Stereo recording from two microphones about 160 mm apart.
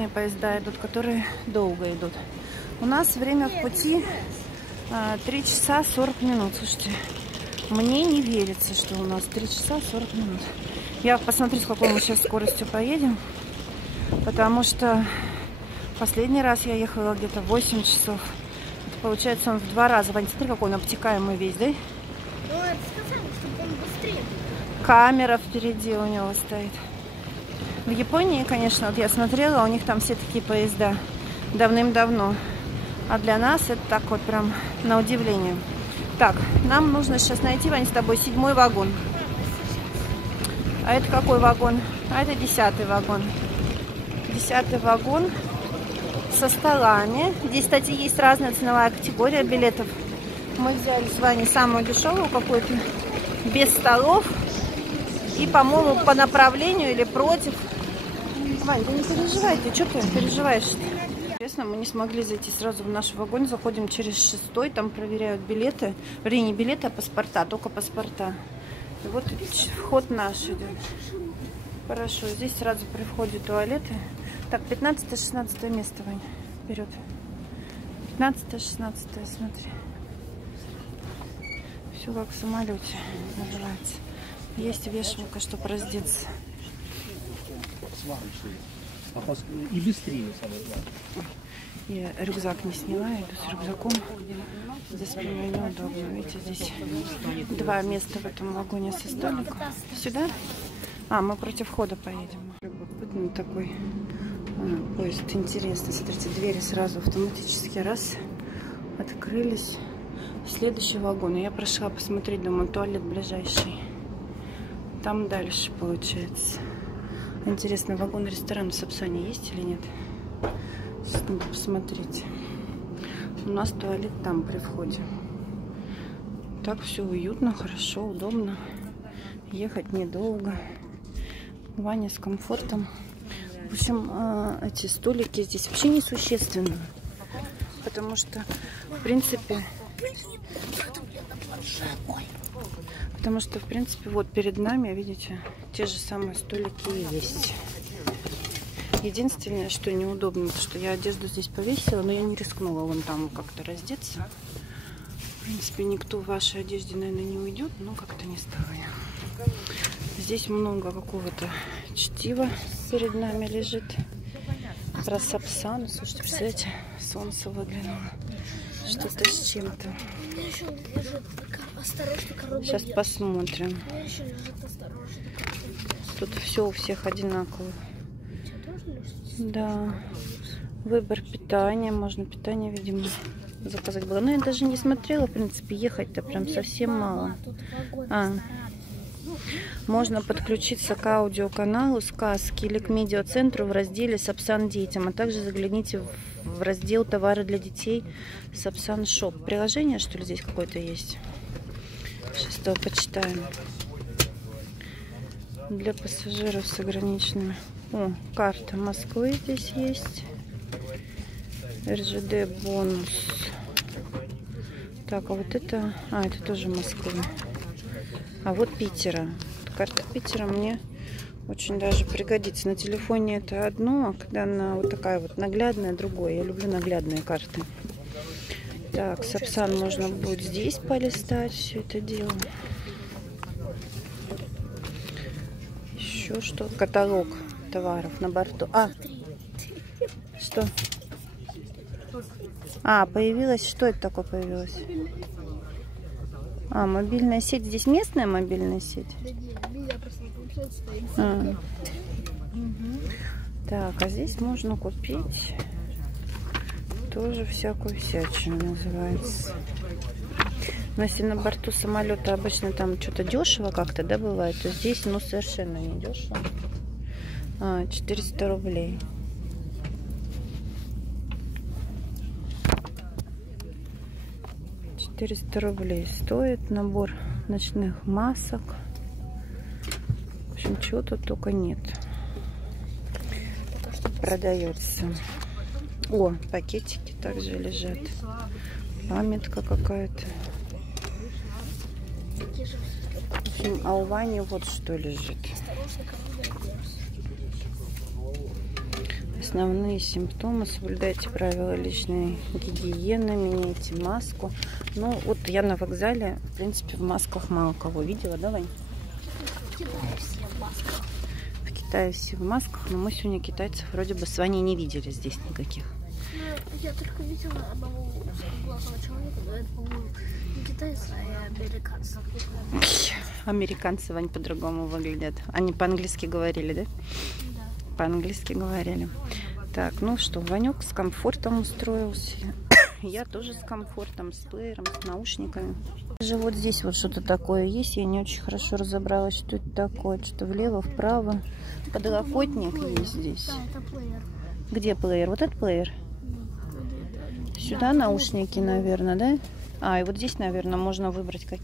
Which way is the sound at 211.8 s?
5° right (ahead or behind).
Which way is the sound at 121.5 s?
30° right (ahead or behind).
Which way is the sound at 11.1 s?
10° right (ahead or behind).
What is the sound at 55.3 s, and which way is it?
A woman's voice, 15° right (ahead or behind).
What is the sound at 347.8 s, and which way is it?
A woman's voice, 10° left (ahead or behind).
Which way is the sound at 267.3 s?
5° right (ahead or behind).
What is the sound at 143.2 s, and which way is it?
Speech, 15° right (ahead or behind).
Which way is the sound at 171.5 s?
90° right.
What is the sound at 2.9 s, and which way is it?
A woman's voice, 20° right (ahead or behind).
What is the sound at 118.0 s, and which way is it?
Speech, 5° left (ahead or behind).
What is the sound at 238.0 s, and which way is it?
Speech, 15° right (ahead or behind).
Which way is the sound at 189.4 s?
10° right (ahead or behind).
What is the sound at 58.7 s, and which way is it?
Speech, 20° right (ahead or behind).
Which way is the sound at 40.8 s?
10° right (ahead or behind).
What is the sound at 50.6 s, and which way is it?
Speech, 30° right (ahead or behind).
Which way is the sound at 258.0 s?
15° right (ahead or behind).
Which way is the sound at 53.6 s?
10° right (ahead or behind).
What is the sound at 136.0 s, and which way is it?
A woman's voice, 15° right (ahead or behind).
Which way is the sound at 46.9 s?
10° right (ahead or behind).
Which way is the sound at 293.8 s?
20° right (ahead or behind).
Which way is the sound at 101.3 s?
5° right (ahead or behind).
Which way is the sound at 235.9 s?
Centre (ahead or behind).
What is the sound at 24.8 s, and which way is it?
Speech, 5° right (ahead or behind).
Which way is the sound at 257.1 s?
15° right (ahead or behind).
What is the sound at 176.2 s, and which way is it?
Speech, 5° right (ahead or behind).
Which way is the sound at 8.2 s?
60° right (ahead or behind).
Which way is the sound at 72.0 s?
10° right (ahead or behind).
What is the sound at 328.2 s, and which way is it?
A woman's voice, centre (ahead or behind).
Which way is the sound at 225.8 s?
15° left (ahead or behind).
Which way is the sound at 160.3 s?
10° right (ahead or behind).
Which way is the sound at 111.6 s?
5° left (ahead or behind).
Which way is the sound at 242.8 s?
15° right (ahead or behind).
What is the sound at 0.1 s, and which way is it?
Speech, 10° right (ahead or behind).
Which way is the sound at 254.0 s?
15° right (ahead or behind).